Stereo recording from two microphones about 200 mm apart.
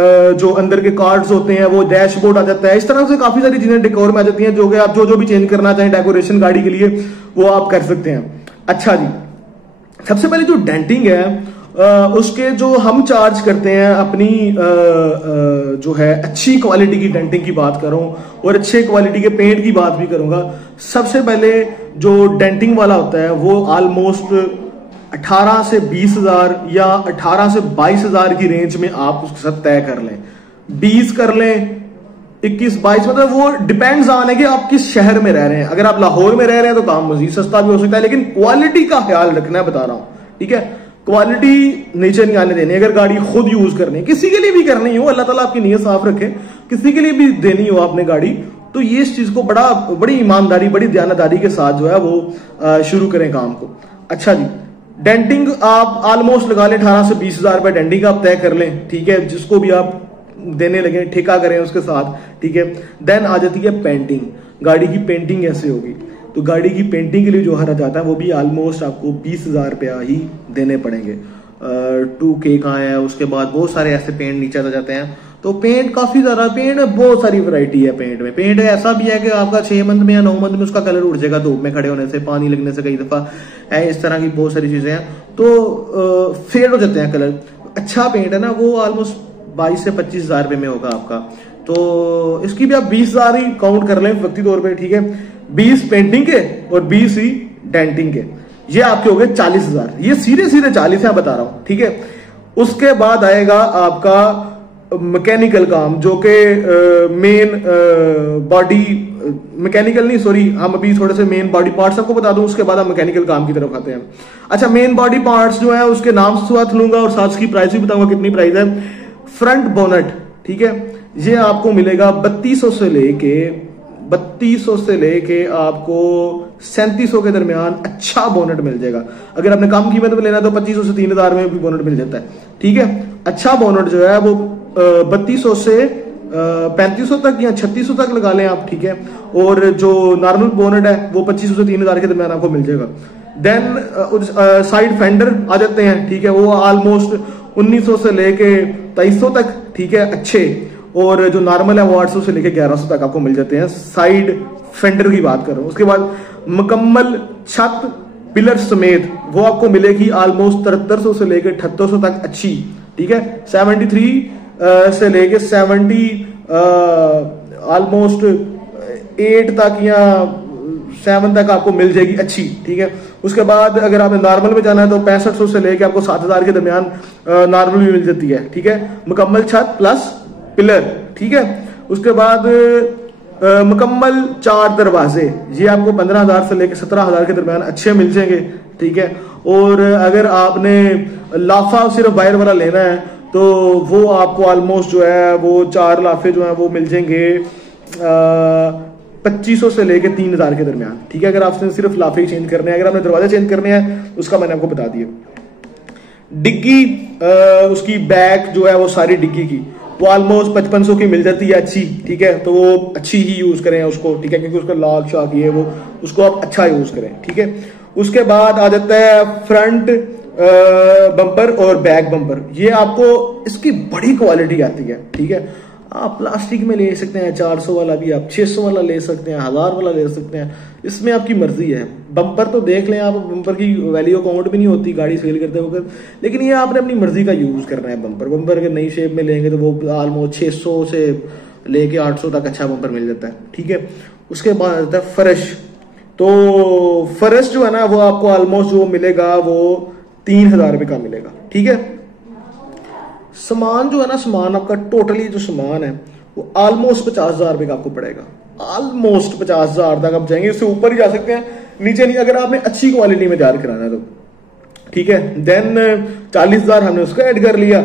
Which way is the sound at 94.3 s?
Centre (ahead or behind).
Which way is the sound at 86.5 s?
5° left (ahead or behind).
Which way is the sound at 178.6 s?
5° left (ahead or behind).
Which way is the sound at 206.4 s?
5° left (ahead or behind).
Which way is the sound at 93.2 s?
20° left (ahead or behind).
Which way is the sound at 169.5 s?
15° left (ahead or behind).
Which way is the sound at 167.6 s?
20° left (ahead or behind).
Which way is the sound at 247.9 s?
20° left (ahead or behind).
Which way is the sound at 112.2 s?
5° left (ahead or behind).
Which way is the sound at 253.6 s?
5° left (ahead or behind).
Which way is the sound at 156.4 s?
10° left (ahead or behind).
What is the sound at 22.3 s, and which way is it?
A man's voice, 5° left (ahead or behind).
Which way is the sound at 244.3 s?
5° left (ahead or behind).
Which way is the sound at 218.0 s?
10° left (ahead or behind).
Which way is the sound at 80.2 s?
20° left (ahead or behind).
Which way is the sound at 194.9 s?
5° left (ahead or behind).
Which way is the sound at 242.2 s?
20° left (ahead or behind).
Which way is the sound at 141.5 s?
10° left (ahead or behind).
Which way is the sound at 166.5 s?
20° left (ahead or behind).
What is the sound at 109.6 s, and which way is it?
A man's voice, 5° left (ahead or behind).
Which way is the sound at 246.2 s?
5° left (ahead or behind).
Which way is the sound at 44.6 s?
5° left (ahead or behind).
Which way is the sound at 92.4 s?
10° left (ahead or behind).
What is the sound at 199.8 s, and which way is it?
Speech, 10° left (ahead or behind).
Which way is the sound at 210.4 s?
5° left (ahead or behind).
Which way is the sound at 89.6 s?
10° left (ahead or behind).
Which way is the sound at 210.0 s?
20° left (ahead or behind).